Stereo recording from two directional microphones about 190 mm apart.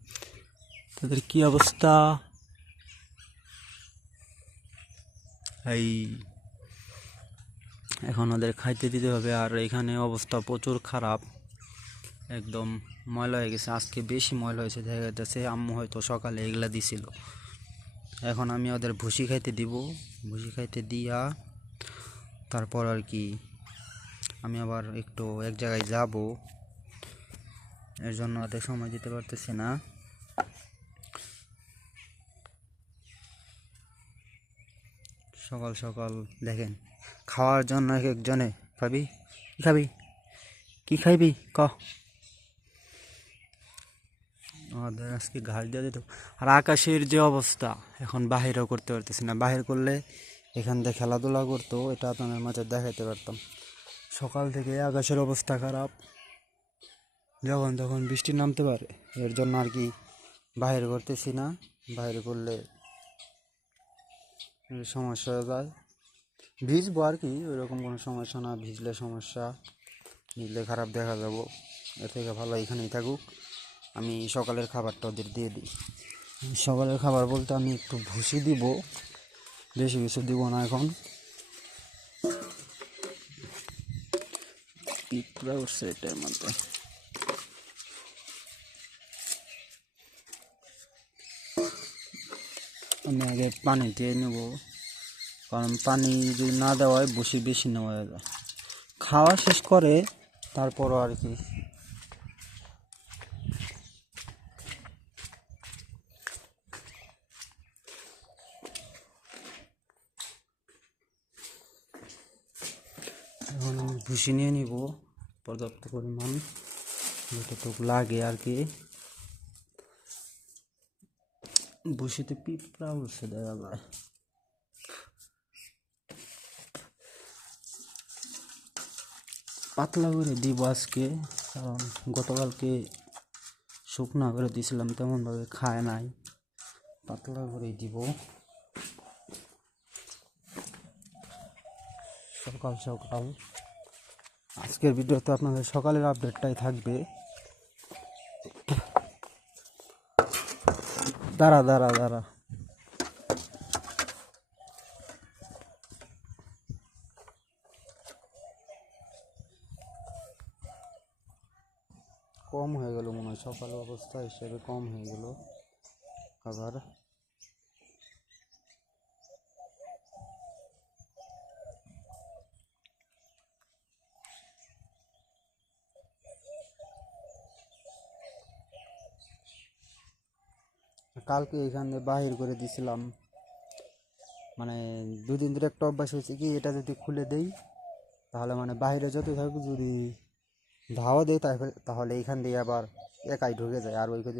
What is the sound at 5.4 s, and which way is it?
Speech, 10° right (ahead or behind).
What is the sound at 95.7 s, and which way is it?
Speech, 20° right (ahead or behind).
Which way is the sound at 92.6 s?
40° right (ahead or behind).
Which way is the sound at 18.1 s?
25° right (ahead or behind).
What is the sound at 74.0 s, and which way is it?
Speech, centre (ahead or behind).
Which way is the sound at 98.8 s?
30° right (ahead or behind).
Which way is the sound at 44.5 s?
15° right (ahead or behind).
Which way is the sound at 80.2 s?
20° right (ahead or behind).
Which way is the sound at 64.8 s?
5° right (ahead or behind).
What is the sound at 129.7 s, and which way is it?
Speech, centre (ahead or behind).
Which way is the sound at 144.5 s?
10° left (ahead or behind).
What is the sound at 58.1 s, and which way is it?
Speech, 40° right (ahead or behind).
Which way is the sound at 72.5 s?
15° right (ahead or behind).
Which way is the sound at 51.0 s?
15° right (ahead or behind).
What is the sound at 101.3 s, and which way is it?
Speech, 30° right (ahead or behind).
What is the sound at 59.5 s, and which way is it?
Speech, 20° right (ahead or behind).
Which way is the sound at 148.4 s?
5° left (ahead or behind).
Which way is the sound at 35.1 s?
5° right (ahead or behind).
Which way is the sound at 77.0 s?
5° right (ahead or behind).